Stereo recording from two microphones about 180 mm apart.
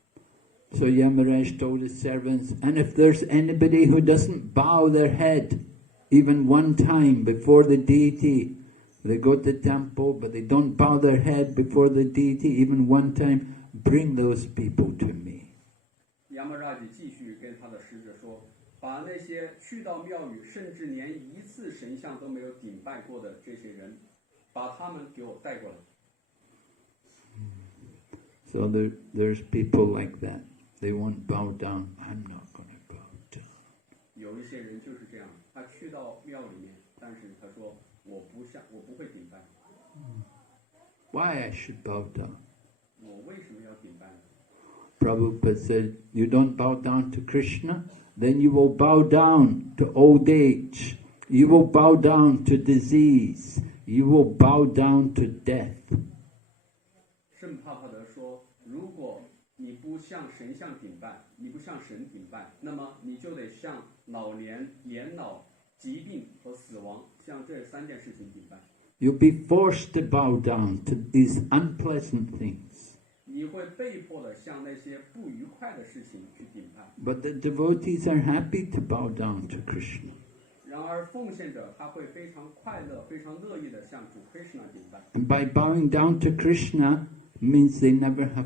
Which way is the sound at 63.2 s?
15° right (ahead or behind).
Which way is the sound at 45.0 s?
40° right (ahead or behind).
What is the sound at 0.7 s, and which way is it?
Speech, 40° right (ahead or behind).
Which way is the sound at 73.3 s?
15° right (ahead or behind).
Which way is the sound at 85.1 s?
40° right (ahead or behind).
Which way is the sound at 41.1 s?
40° right (ahead or behind).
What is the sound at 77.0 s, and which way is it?
Speech, 40° right (ahead or behind).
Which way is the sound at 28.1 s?
40° right (ahead or behind).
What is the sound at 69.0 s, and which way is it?
Speech, 40° right (ahead or behind).